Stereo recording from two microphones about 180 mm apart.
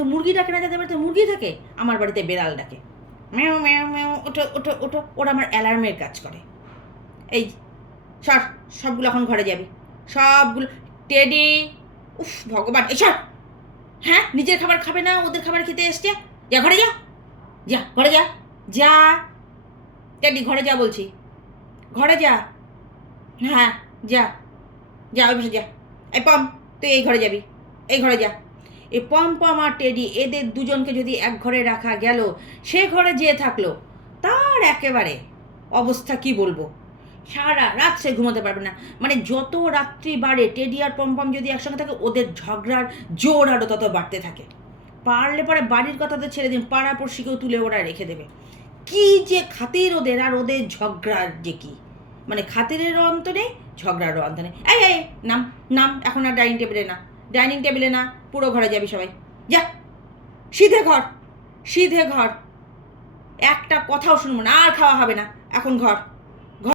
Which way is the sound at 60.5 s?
40° right (ahead or behind).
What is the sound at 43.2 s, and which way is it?
A woman's voice, 40° right (ahead or behind).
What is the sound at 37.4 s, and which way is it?
A woman's voice, 40° right (ahead or behind).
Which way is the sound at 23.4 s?
40° right (ahead or behind).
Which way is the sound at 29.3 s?
45° right (ahead or behind).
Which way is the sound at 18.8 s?
40° right (ahead or behind).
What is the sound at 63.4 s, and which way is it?
A woman's voice, 40° right (ahead or behind).